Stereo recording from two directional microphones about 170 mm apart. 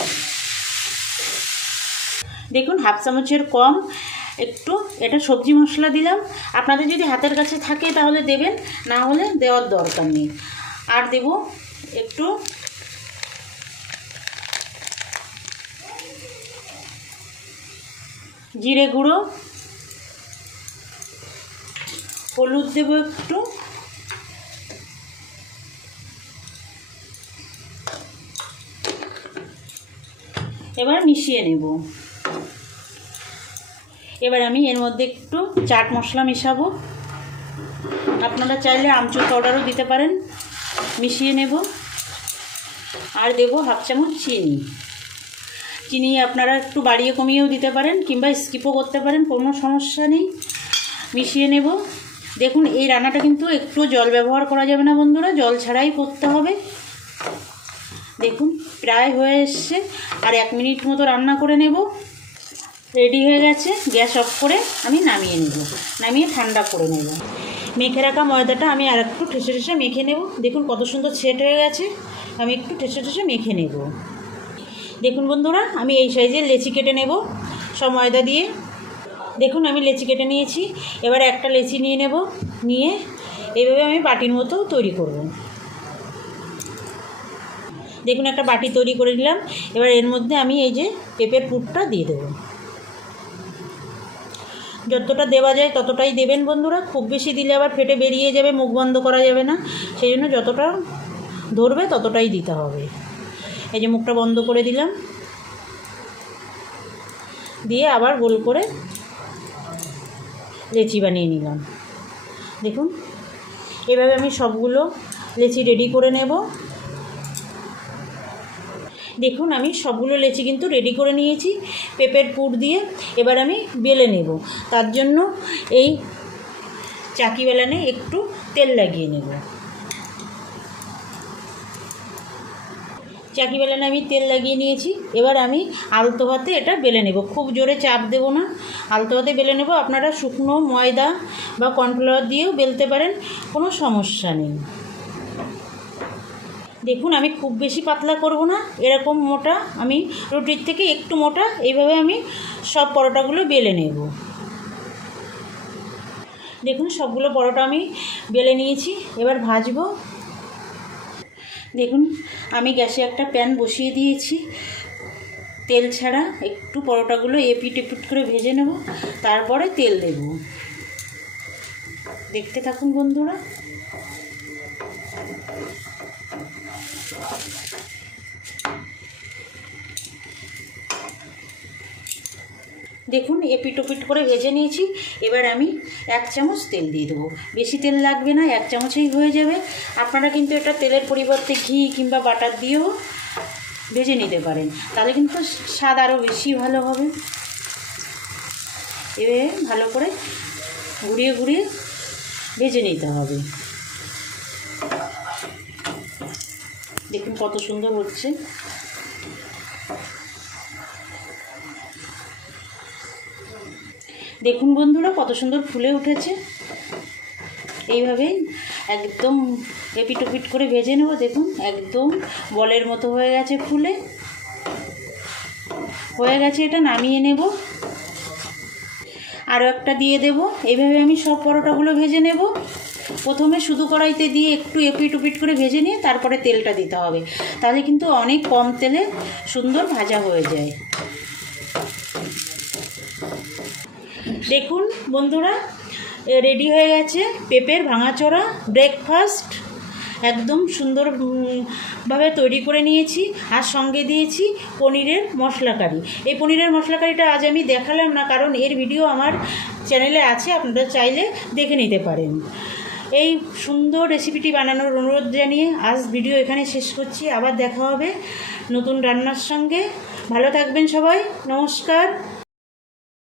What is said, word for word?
দেখুন হাফ চামচের কম একটু এটা সবজি মশলা দিলাম। আপনাদের যদি হাতের কাছে থাকে তাহলে দেবেন, না হলে দেওয়ার দরকার নেই। আর দেব একটু জিরে গুঁড়ো, হলুদ দেব একটু, এবার মিশিয়ে নেব। এবার আমি এর মধ্যে একটু চাট মশলা মেশাবো, আপনারা চাইলে আমচুর পাউডারও দিতে পারেন। মিশিয়ে নেব। আর দেব হাফ চামচ চিনি। চিনি আপনারা একটু বাড়িয়ে কমিয়েও দিতে পারেন, কিংবা স্কিপও করতে পারেন, কোনো সমস্যা নেই। মিশিয়ে নেব। দেখুন এই রান্নাটা কিন্তু একটু জল ব্যবহার করা যাবে না বন্ধুরা, জল ছাড়াই করতে হবে। দেখুন প্রায় হয়ে এসছে, আর এক মিনিট মতো রান্না করে নেব। রেডি হয়ে গেছে। গ্যাস অফ করে আমি নামিয়ে নেব, নামিয়ে ঠান্ডা করে নেব। মেখে রাখা ময়দাটা আমি আর একটু ঠেসে ঠেসে মেখে নেব। দেখুন কত সুন্দর সেট হয়ে গেছে। আমি একটু ঠেসে ঠেসে মেখে নেব। দেখুন বন্ধুরা আমি এই সাইজের লেচি কেটে নেব সব ময়দা দিয়ে। দেখুন আমি লেচি কেটে নিয়েছি। এবার একটা লেচি নিয়ে নেব, নিয়ে এইভাবে আমি বাটির মতো তৈরি করব। দেখুন একটা বাটি তৈরি করে নিলাম। এবার এর মধ্যে আমি এই যে পেঁপের পুরটা দিয়ে দেব। যতটা দেওয়া যায় ততটাই দেবেন বন্ধুরা, খুব বেশি দিলে আবার ফেটে বেরিয়ে যাবে, মুখ বন্ধ করা যাবে না। সেই জন্য যতটা ধরবে ততটাই দিতে হবে। এই যে মুখটা বন্ধ করে দিলাম, দিয়ে আবার গোল করে লেচি বানিয়ে নিলাম। দেখুন এভাবে আমি সবগুলো লেচি রেডি করে নেব। দেখুন আমি সবগুলো লেচি কিন্তু রেডি করে নিয়েছি পেঁপের পুর দিয়ে। এবার আমি বেলে নেব। তার জন্য এই চাকি বেলানে একটু তেল লাগিয়ে নেব। চাকি বেলানে আমি তেল লাগিয়ে নিয়েছি। এবার আমি আলতো হাতে এটা বেলে নেব, খুব জোরে চাপ দেব না, আলতো হাতে বেলে নেব। আপনারা শুকনো ময়দা বা কর্নফ্লাওয়ার দিয়েও বেলতে পারেন, কোনো সমস্যা নেই। দেখুন আমি খুব বেশি পাতলা করব না, এরকম মোটা, আমি রুটির থেকে একটু মোটা, এইভাবে আমি সব পরোটাগুলো বেলে নেব। দেখুন সবগুলো পরোটা আমি বেলে নিয়েছি। এবার ভাজবো। দেখুন আমি গ্যাসে একটা প্যান বসিয়ে দিয়েছি, তেল ছাড়া। একটু পরোটাগুলো এপিট এপিট করে ভেজে নেব, তারপরে তেল দেব। দেখতে থাকুন বন্ধুরা। দেখুন এপিট ওপিট করে ভেজে নিয়েছি। এবার আমি এক চামচ তেল দিয়ে দেবো, বেশি তেল লাগবে না, এক চামচেই হয়ে যাবে। আপনারা কিন্তু এটা তেলের পরিবর্তে ঘি কিংবা বাটার দিয়েও ভেজে নিতে পারেন, তাহলে কিন্তু স্বাদ আরও বেশি ভালো হবে। এবারে ভালো করে ঘুরিয়ে ঘুরিয়ে ভেজে নিতে হবে। দেখুন কত সুন্দর হচ্ছে। দেখুন বন্ধুরা কত সুন্দর ফুলে উঠেছে। এইভাবেই একদম এপিট ওপিট করে ভেজে নেব। দেখুন একদম বলের মতো হয়ে গেছে, ফুলে হয়ে গেছে। এটা নামিয়ে নেব। আরও একটা দিয়ে দেব। এইভাবে আমি সব পরোটাগুলো ভেজে নেব। প্রথমে শুধু কড়াইতে দিয়ে একটু এপিট ওপিট করে ভেজে নিয়ে তারপরে তেলটা দিতে হবে, তাহলে কিন্তু অনেক কম তেলে সুন্দর ভাজা হয়ে যায়। দেখুন বন্ধুরা রেডি হয়ে গেছে পেঁপের ভাঙাচোরা ব্রেকফাস্ট। একদম সুন্দরভাবে তৈরি করে নিয়েছি। আর সঙ্গে দিয়েছি পনিরের মশলা কারি। এই পনিরের মশলা কারিটা আজ আমি দেখালাম না, কারণ এর ভিডিও আমার চ্যানেলে আছে, আপনারা চাইলে দেখে নিতে পারেন। এই সুন্দর রেসিপিটি বানানোর অনুরোধ জানিয়ে আজ ভিডিও এখানে শেষ করছি। আবার দেখা হবে নতুন রান্নার সঙ্গে। ভালো থাকবেন সবাই। নমস্কার।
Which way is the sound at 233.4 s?
55° left (ahead or behind).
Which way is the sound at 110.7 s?
30° left (ahead or behind).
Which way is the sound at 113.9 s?
25° left (ahead or behind).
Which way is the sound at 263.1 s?
50° left (ahead or behind).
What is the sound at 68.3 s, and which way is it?
A woman's voice, 35° left (ahead or behind).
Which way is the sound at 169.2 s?
60° left (ahead or behind).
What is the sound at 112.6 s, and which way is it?
A woman's voice, 25° left (ahead or behind).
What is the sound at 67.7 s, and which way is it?
Speech, 40° left (ahead or behind).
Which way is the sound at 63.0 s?
50° left (ahead or behind).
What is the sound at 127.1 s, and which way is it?
A woman's voice, 40° left (ahead or behind).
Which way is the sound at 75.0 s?
30° left (ahead or behind).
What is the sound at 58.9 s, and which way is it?
A woman's voice, 50° left (ahead or behind).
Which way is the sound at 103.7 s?
30° left (ahead or behind).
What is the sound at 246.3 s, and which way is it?
A woman's voice, 55° left (ahead or behind).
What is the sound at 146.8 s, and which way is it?
A woman's voice, 35° left (ahead or behind).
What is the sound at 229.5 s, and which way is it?
Speech, 55° left (ahead or behind).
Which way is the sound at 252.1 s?
50° left (ahead or behind).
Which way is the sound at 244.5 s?
50° left (ahead or behind).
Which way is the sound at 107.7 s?
30° left (ahead or behind).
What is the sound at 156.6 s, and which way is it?
A woman's voice, 35° left (ahead or behind).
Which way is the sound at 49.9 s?
50° left (ahead or behind).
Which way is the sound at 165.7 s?
60° left (ahead or behind).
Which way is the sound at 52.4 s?
50° left (ahead or behind).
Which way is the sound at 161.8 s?
50° left (ahead or behind).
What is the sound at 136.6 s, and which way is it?
A woman's voice, 35° left (ahead or behind).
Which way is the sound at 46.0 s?
50° left (ahead or behind).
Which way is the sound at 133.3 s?
35° left (ahead or behind).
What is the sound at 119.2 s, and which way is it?
A woman's voice, 35° left (ahead or behind).